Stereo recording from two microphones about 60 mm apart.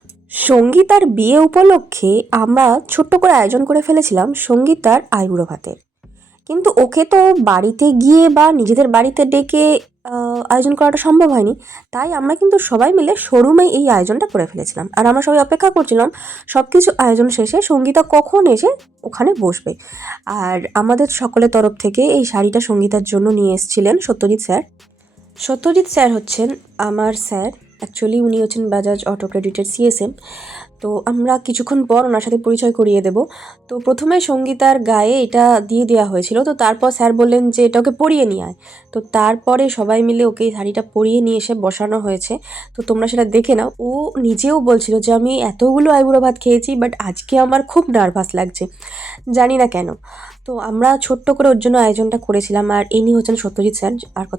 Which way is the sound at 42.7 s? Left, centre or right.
Centre.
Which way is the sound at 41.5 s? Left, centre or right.
Right.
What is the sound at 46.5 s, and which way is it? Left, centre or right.
Speech, centre.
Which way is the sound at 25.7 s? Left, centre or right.
Centre.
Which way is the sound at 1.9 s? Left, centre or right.
Right.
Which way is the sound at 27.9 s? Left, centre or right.
Right.